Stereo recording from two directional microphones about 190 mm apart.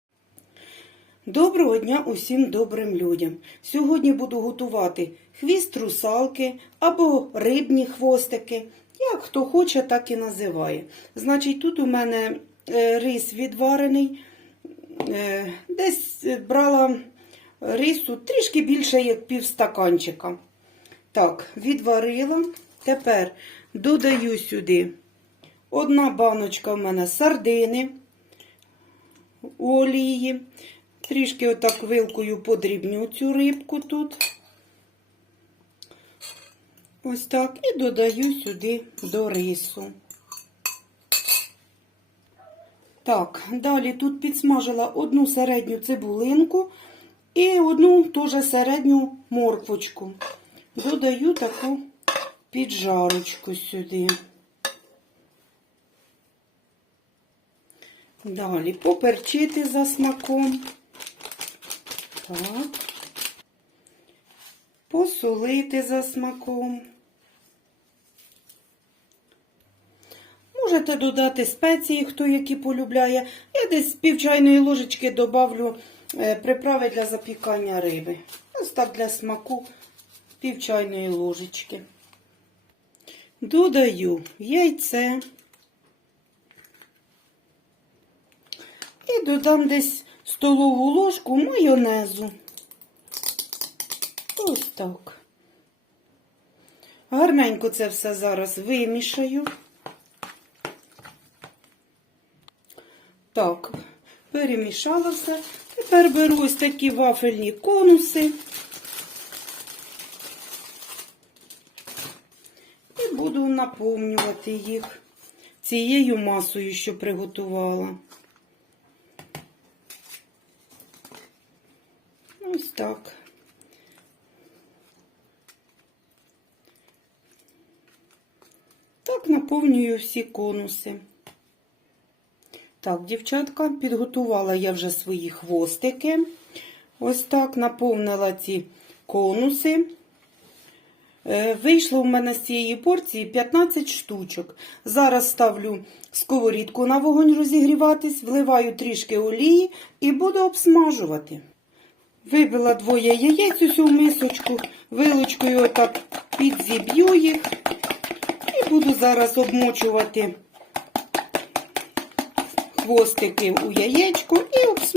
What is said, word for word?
Доброго дня усім добрим людям! Сьогодні буду готувати хвіст русалки або рибні хвостики. Як хто хоче, так і називає. Значить, тут у мене рис відварений. Десь брала рису трішки більше, як пів стаканчика. Так, відварила. Тепер додаю сюди одна баночка у мене сардини у олії. Трішки отак вилкою подрібню цю рибку тут. Ось так. І додаю сюди до рису. Так, далі тут підсмажила одну середню цибулинку і одну теж середню морквочку. Додаю таку піджарочку сюди. Далі поперчити за смаком. Так. Посолити за смаком. Можете додати спеції, хто які полюбляє. Я десь пів чайної ложечки добавлю приправи для запікання риби. Ось так для смаку пів чайної ложечки. Додаю яйце. І додам десь столову ложку майонезу. Ось так. Гарненько це все зараз вимішаю. Так, перемішала все. Тепер беру ось такі вафельні конуси. І буду наповнювати їх цією масою, що приготувала. Ось так. Так наповнюю всі конуси. Так, дівчатка, підготувала я вже свої хвостики. Ось так наповнила ці конуси. Вийшло в мене з цієї порції п'ятнадцять штучок. Зараз ставлю сковорідку на вогонь розігріватись, вливаю трішки олії і буду обсмажувати. Вибила двоє яєць у цю мисочку, вилочкою отак підзіб'ю їх і буду зараз обмочувати хвостики у яєчко і обсмажувати.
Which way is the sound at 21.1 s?
45° left (ahead or behind).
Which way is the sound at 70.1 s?
20° left (ahead or behind).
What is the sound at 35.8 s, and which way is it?
Dishes, 30° left (ahead or behind).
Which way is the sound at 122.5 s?
35° left (ahead or behind).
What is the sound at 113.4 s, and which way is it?
Dishes, 50° left (ahead or behind).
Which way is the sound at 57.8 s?
20° left (ahead or behind).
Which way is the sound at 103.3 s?
20° left (ahead or behind).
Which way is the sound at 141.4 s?
30° left (ahead or behind).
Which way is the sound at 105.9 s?
40° left (ahead or behind).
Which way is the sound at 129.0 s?
30° left (ahead or behind).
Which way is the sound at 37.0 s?
35° left (ahead or behind).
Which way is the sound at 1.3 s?
35° left (ahead or behind).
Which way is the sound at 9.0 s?
30° left (ahead or behind).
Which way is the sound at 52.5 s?
30° left (ahead or behind).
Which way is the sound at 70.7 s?
25° left (ahead or behind).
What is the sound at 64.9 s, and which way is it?
Speech, 45° left (ahead or behind).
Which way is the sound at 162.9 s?
30° left (ahead or behind).